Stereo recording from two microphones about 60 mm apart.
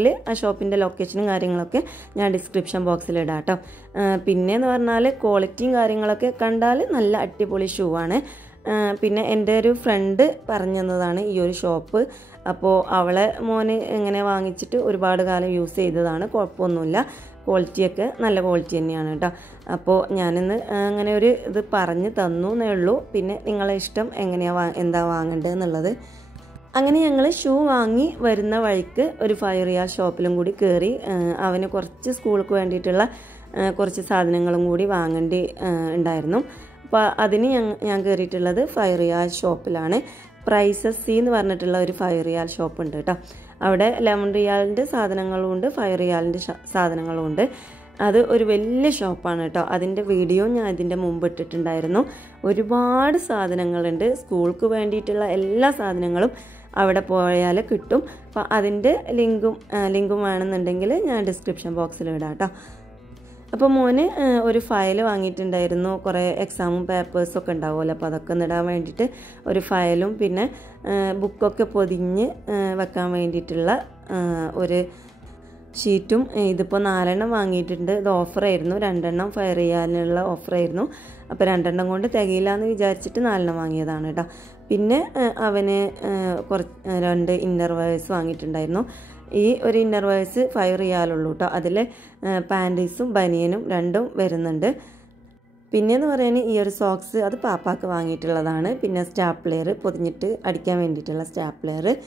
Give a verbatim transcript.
ആ ഷോപ്പിൻ്റെ ലൊക്കേഷനും കാര്യങ്ങളൊക്കെ ഞാൻ ഡിസ്ക്രിപ്ഷൻ ബോക്സിൽ ഇടാം കേട്ടോ. പിന്നെയെന്ന് പറഞ്ഞാൽ ക്വാളിറ്റിയും കാര്യങ്ങളൊക്കെ കണ്ടാൽ നല്ല അടിപൊളി ഷൂ ആണ്. പിന്നെ എൻ്റെ ഒരു ഫ്രണ്ട് പറഞ്ഞു തന്നതാണ് ഈ ഒരു ഷോപ്പ്. അപ്പോൾ അവളെ മോന് ഇങ്ങനെ വാങ്ങിച്ചിട്ട് ഒരുപാട് കാലം യൂസ് ചെയ്തതാണ്, കുഴപ്പമൊന്നുമില്ല, ക്വാളിറ്റിയൊക്കെ നല്ല ക്വാളിറ്റി തന്നെയാണ് കേട്ടോ. അപ്പോൾ ഞാനിന്ന് അങ്ങനെ ഒരു ഇത് പറഞ്ഞ് തന്നു എന്നേ ഉള്ളൂ. പിന്നെ നിങ്ങളെ ഇഷ്ടം എങ്ങനെയാണ് എന്താ വാങ്ങേണ്ടത് എന്നുള്ളത്. അങ്ങനെ ഞങ്ങൾ ഷൂ വാങ്ങി വരുന്ന വഴിക്ക് ഒരു ഫൈവ് റിയാൽ ഷോപ്പിലും കൂടി കയറി. അവന് കുറച്ച് സ്കൂൾക്ക് വേണ്ടിയിട്ടുള്ള കുറച്ച് സാധനങ്ങളും കൂടി വാങ്ങേണ്ടി ഉണ്ടായിരുന്നു. അപ്പോൾ അതിന് ഞാൻ കയറിയിട്ടുള്ളത് ഫൈവ് റിയാൽ ഷോപ്പിലാണ്. പ്രൈസസ് സി എന്ന് പറഞ്ഞിട്ടുള്ള ഒരു ഫൈവ് റിയാൽ ഷോപ്പ് ഉണ്ട് കേട്ടോ. അവിടെ ലെവൻ റിയാലിൻ്റെ സാധനങ്ങളും ഉണ്ട്, ഫൈവ് റിയാലിൻ്റെ സാധനങ്ങളും ഉണ്ട്. അത് ഒരു വലിയ ഷോപ്പാണ് കേട്ടോ. അതിൻ്റെ വീഡിയോ ഞാൻ ഇതിൻ്റെ മുമ്പ് ഇട്ടിട്ടുണ്ടായിരുന്നു. ഒരുപാട് സാധനങ്ങളുണ്ട്, സ്കൂൾക്ക് വേണ്ടിയിട്ടുള്ള എല്ലാ സാധനങ്ങളും അവിടെ പോയാൽ കിട്ടും. അപ്പോൾ അതിൻ്റെ ലിങ്കും ലിങ്കും വേണമെന്നുണ്ടെങ്കിൽ ഞാൻ ഡിസ്ക്രിപ്ഷൻ ബോക്സിൽ ഇടാം കേട്ടോ. അപ്പോൾ മോന് ഒരു ഫയൽ വാങ്ങിയിട്ടുണ്ടായിരുന്നു, കുറേ എക്സാമും പേപ്പേഴ്സൊക്കെ ഉണ്ടാവുമല്ലോ, അപ്പോൾ അതൊക്കെ ഇടാൻ വേണ്ടിയിട്ട് ഒരു ഫയലും പിന്നെ ബുക്കൊക്കെ പൊതിഞ്ഞ് വെക്കാൻ വേണ്ടിയിട്ടുള്ള ഒരു ഷീറ്റും. ഇതിപ്പോൾ നാലെണ്ണം വാങ്ങിയിട്ടുണ്ട്. ഇത് ഓഫറായിരുന്നു, രണ്ടെണ്ണം ഫയർ ചെയ്യാനുള്ള ഓഫറായിരുന്നു. അപ്പോൾ രണ്ടെണ്ണം കൊണ്ട് തികയില്ല എന്ന് വിചാരിച്ചിട്ട് നാലെണ്ണം വാങ്ങിയതാണ് കേട്ടോ. പിന്നെ അവന് കുറച്ച് രണ്ട് ഇന്നർ വെയേഴ്സ് വാങ്ങിയിട്ടുണ്ടായിരുന്നു. ഈ ഒരു ഇന്നർ വെയേഴ്സ് ഫൈവ് റിയാലുള്ളൂ കേട്ടോ. അതിൽ പാൻറ്റീസും ബനിയനും രണ്ടും വരുന്നുണ്ട്. പിന്നെയെന്ന് പറയാൻ ഈ ഒരു സോക്സ് അത് പാപ്പാക്ക് വാങ്ങിയിട്ടുള്ളതാണ്. പിന്നെ സ്റ്റാപ്ലെയർ, പൊതിഞ്ഞിട്ട് അടിക്കാൻ വേണ്ടിയിട്ടുള്ള സ്റ്റാപ്ലെയർ.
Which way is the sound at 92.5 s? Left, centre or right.
Right.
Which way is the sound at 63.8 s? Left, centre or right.
Right.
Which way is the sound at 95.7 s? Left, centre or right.
Right.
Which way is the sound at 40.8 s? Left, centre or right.
Right.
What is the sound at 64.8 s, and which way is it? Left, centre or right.
A woman's voice, right.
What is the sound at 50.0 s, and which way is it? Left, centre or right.
A woman's voice, right.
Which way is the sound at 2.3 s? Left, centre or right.
Centre.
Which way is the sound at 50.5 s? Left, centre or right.
Right.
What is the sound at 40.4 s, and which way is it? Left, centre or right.
Speech, right.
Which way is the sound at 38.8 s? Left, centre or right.
Right.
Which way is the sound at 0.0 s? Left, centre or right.
Right.